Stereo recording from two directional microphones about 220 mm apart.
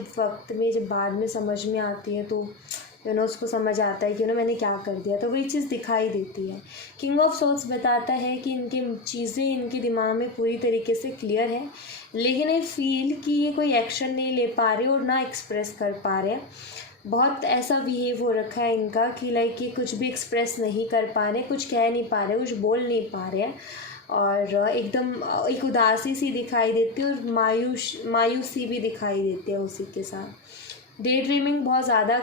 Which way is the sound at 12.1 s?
50° left (ahead or behind).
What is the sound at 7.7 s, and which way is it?
A woman's voice, 50° left (ahead or behind).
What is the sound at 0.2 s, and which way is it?
A woman's voice, 45° left (ahead or behind).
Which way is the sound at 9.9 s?
45° left (ahead or behind).